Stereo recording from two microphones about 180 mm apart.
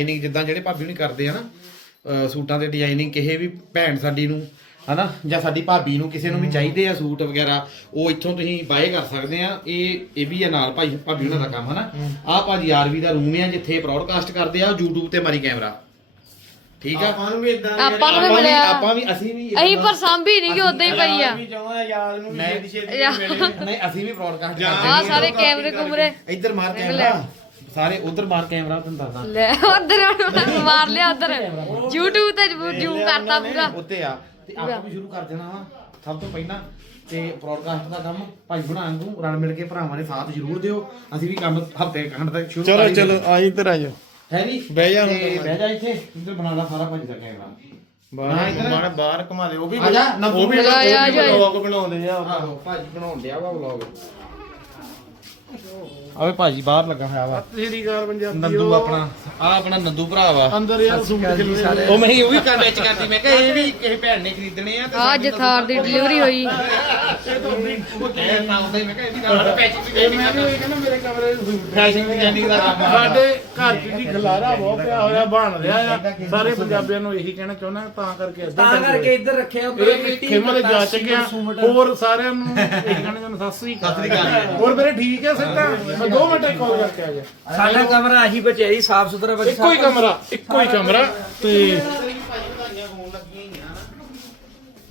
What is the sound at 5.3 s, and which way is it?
Speech, 35° right (ahead or behind).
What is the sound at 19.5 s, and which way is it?
A woman's voice, centre (ahead or behind).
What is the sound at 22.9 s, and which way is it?
A woman's voice, 5° right (ahead or behind).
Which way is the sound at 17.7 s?
5° right (ahead or behind).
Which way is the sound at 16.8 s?
45° left (ahead or behind).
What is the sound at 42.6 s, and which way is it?
A man's voice, 55° right (ahead or behind).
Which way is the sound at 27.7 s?
70° right (ahead or behind).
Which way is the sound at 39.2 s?
10° right (ahead or behind).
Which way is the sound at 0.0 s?
55° left (ahead or behind).